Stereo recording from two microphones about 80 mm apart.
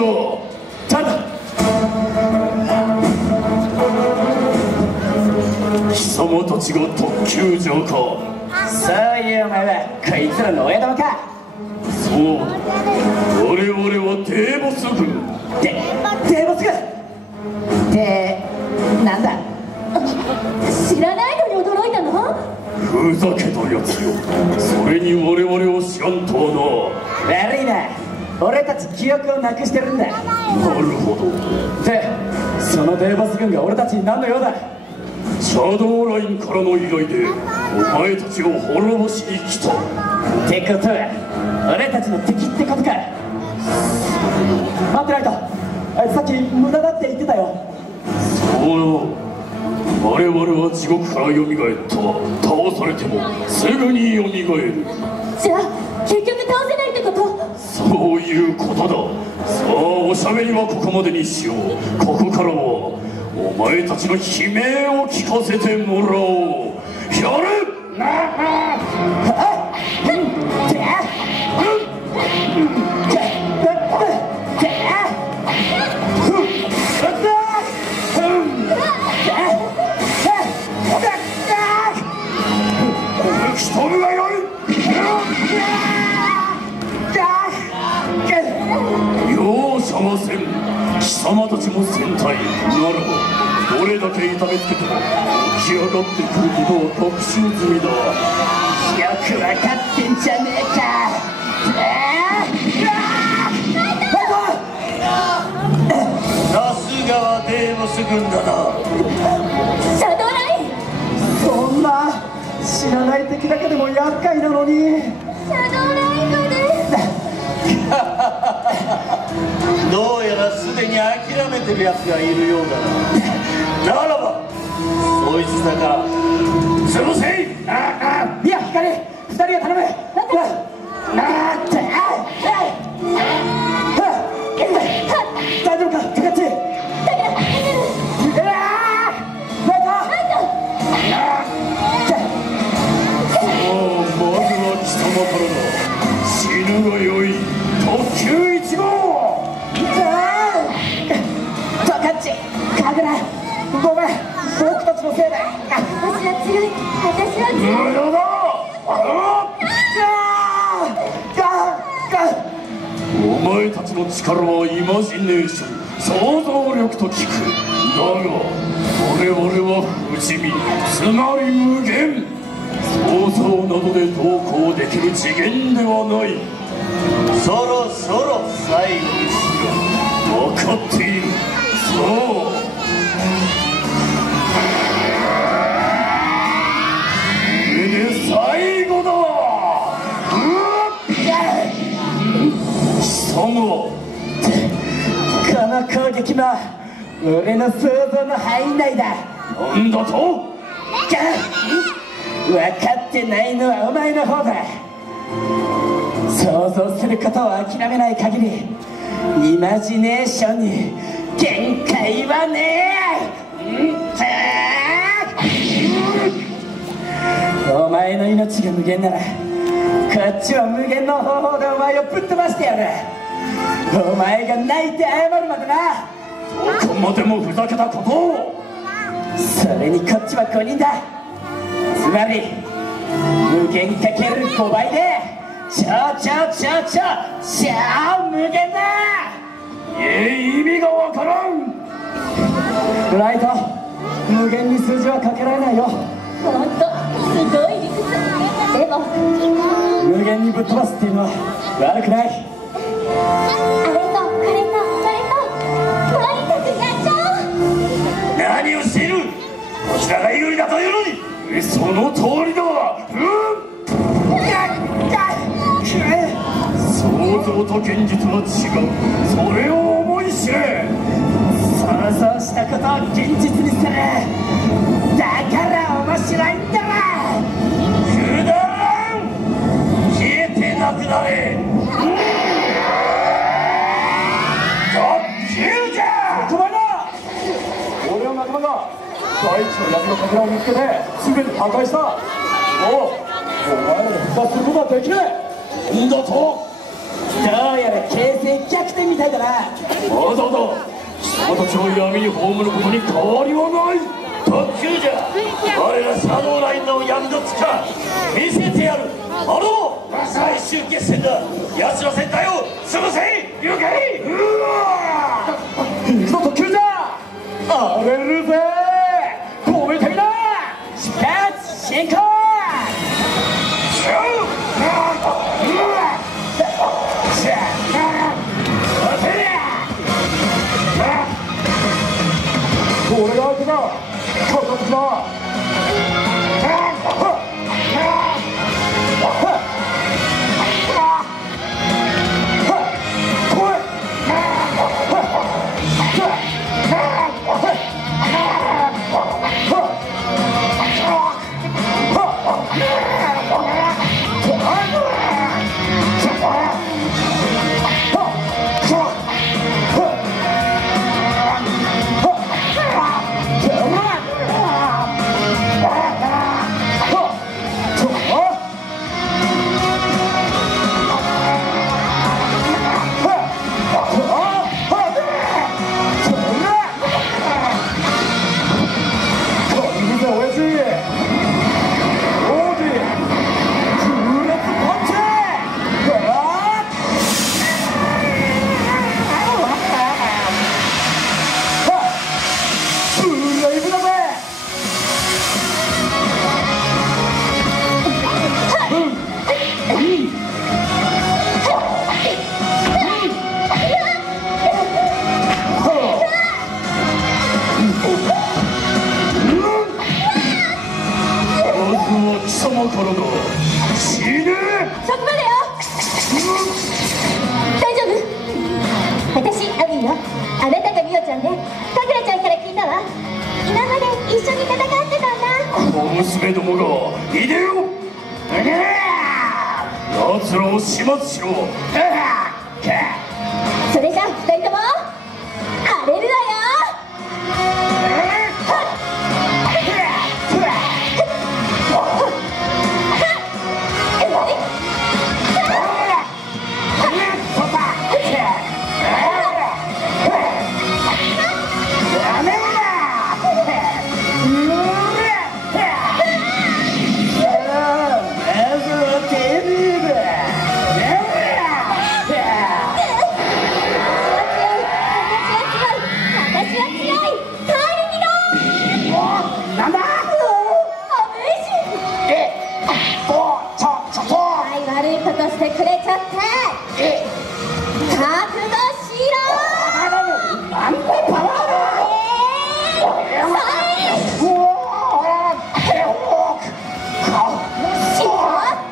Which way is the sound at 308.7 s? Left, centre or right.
Left.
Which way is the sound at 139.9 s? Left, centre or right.
Centre.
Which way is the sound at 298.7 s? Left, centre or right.
Left.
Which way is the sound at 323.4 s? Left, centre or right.
Centre.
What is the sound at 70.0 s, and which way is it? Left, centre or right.
Music, centre.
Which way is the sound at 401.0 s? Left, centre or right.
Centre.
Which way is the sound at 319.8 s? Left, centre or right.
Centre.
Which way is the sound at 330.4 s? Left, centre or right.
Centre.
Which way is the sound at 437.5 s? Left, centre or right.
Centre.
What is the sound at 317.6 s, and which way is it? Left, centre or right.
A man's voice, centre.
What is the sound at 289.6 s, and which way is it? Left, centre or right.
Speech, left.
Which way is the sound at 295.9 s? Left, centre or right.
Left.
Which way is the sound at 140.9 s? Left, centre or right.
Centre.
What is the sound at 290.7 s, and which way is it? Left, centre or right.
A man's voice, centre.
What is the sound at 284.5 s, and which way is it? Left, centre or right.
Music, left.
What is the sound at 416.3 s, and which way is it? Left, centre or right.
Train, centre.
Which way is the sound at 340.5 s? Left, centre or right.
Centre.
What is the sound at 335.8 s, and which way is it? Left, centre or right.
Music, centre.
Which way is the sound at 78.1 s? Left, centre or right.
Centre.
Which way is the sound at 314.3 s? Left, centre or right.
Left.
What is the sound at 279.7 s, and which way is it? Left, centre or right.
Music, centre.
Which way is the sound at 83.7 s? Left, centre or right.
Centre.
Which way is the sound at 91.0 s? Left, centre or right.
Right.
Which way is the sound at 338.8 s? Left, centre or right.
Centre.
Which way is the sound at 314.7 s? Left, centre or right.
Left.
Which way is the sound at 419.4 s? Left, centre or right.
Centre.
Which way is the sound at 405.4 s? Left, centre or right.
Centre.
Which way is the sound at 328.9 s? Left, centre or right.
Left.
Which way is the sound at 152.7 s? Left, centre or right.
Centre.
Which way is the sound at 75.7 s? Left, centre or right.
Centre.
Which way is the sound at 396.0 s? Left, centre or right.
Centre.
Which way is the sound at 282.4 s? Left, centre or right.
Left.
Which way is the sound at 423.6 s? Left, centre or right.
Centre.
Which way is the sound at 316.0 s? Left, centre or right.
Centre.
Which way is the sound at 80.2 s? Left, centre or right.
Centre.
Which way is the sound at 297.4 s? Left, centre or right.
Left.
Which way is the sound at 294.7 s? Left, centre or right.
Left.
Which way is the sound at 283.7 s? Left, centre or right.
Centre.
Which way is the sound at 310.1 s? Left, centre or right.
Left.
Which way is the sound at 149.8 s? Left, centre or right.
Centre.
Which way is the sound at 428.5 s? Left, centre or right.
Centre.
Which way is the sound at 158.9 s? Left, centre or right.
Centre.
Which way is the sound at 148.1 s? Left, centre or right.
Centre.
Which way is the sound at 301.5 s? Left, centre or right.
Centre.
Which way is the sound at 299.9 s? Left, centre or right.
Left.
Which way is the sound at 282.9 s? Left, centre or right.
Left.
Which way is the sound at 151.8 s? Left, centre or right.
Centre.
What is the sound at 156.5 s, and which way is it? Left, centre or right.
Children playing, centre.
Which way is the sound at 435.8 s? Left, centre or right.
Centre.